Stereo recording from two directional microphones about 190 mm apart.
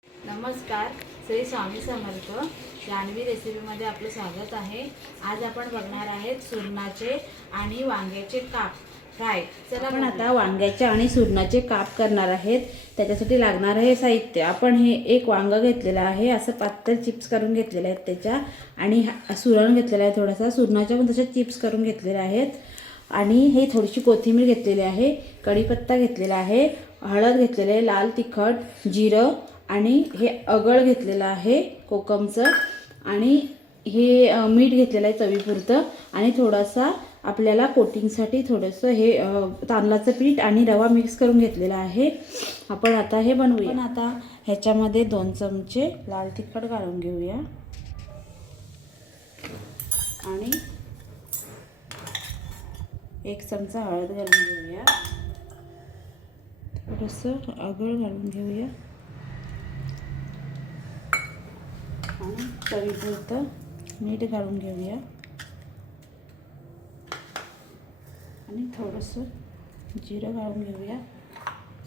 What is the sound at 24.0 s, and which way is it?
A woman's voice, 35° left (ahead or behind).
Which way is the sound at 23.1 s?
35° left (ahead or behind).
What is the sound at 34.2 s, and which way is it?
A woman's voice, 35° left (ahead or behind).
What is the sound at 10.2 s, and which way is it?
Speech, 35° left (ahead or behind).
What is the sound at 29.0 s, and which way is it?
A woman's voice, 35° left (ahead or behind).